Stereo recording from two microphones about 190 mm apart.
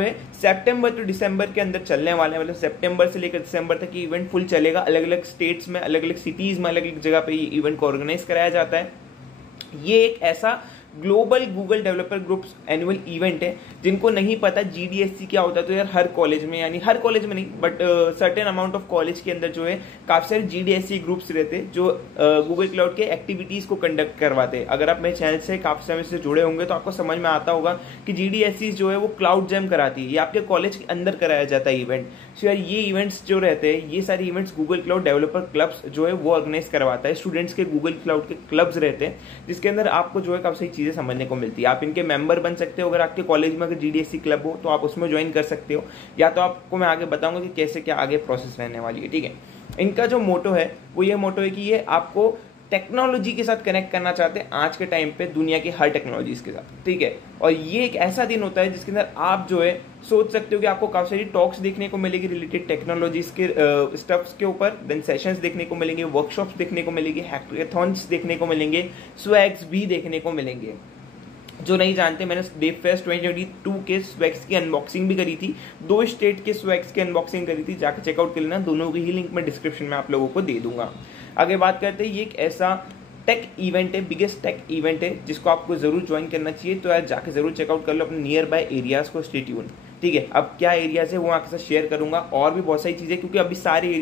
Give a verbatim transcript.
सितंबर to दिसंबर के अंदर चलने वाले हैं, मतलब सितंबर से लेकर दिसंबर तक ये इवेंट फुल चलेगा। अलग अलग स्टेट्स में, अलग अलग सिटीज में, अलग अलग जगह पे ये इवेंट को ऑर्गेनाइज कराया जाता है। ये एक ऐसा global Google developer groups annual event है। जिनको नहीं पता जीडीएससी क्या होता है, तो यार हर कॉलेज में, यानी हर कॉलेज में नहीं but certain amount of college के अंदर जो है काफी सारे जीडीएससी ग्रुप्स रहते हैं जो गूगल uh, क्लाउड के एक्टिविटीज को कंडक्ट करवाते हैं। अगर आप मेरे चैनल से काफी समय से जुड़े होंगे तो आपको समझ में आता होगा कि जीडीएससी जो है वो क्लाउड जैम कराती है, ये आपके कॉलेज के अंदर कराया जाता है इवेंट। सो यार ये इवेंट्स जो रहते हैं, ये सारे events Google cloud developer clubs जो है वो ऑर्गेनाइज करवाता है। स्टूडेंट्स के गूगल क्लाउड के क्लब्स रहते हैं जिसके अंदर आपको जो है काफी सारी चीजें समझने को मिलती है। आप इनके मेंबर बन सकते हो। अगर आपके कॉलेज में अगर जीडीएससी क्लब हो तो आप उसमें ज्वाइन कर सकते हो, या तो आपको मैं आगे बताऊंगा कि कैसे क्या आगे प्रोसेस रहने वाली है। ठीक है, इनका जो मोटो है वो ये मोटो है कि ये आपको टेक्नोलॉजी के साथ कनेक्ट करना चाहते हैं आज के टाइम पे, दुनिया की हर टेक्नोलॉजीज के साथ। ठीक है, और ये एक ऐसा दिन होता है जिसके अंदर आप जो है सोच सकते हो कि आपको काफी सारी टॉक्स देखने को मिलेगी रिलेटेड टेक्नोलॉजीज के स्टफ्स के ऊपर, देन सेशंस देखने को मिलेंगे, वर्कशॉप्स देखने को मिलेंगे, हैकाथॉन्स देखने को मिलेंगे, स्वैग्स भी देखने को मिलेंगे। जो नहीं जानते, मैंने Dave fest twenty twenty two के स्वैग्स की अनबॉक्सिंग भी करी थी, दो स्टेट के स्वैग्स की अनबॉक्सिंग करी थी, जाकर चेकआउट कर लेना, दोनों की ही लिंक मैं डिस्क्रिप्शन में आप लोगों को दे दूंगा। आगे बात करते हैं, ये एक ऐसा टेक इवेंट है, बिगेस्ट टेक इवेंट है जिसको आपको जरूर ज्वाइन करना चाहिए। तो यार जाके जरूर चेकआउट कर लो अपने नियर बाय एरियाज को, स्टे ट्यून। ठीक है, अब क्या एरियाज है वो आपके साथ शेयर करूंगा, और भी बहुत सारी चीजें, क्योंकि अभी सारे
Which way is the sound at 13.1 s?
10° left (ahead or behind).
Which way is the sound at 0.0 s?
10° left (ahead or behind).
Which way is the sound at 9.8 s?
5° left (ahead or behind).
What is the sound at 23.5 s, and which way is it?
A man's voice, 10° left (ahead or behind).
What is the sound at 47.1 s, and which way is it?
Speech, 5° left (ahead or behind).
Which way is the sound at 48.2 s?
20° left (ahead or behind).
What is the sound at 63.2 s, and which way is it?
Speech, 10° left (ahead or behind).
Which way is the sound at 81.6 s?
10° left (ahead or behind).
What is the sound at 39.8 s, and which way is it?
A man's voice, 10° left (ahead or behind).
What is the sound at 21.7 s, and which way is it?
Speech, 10° left (ahead or behind).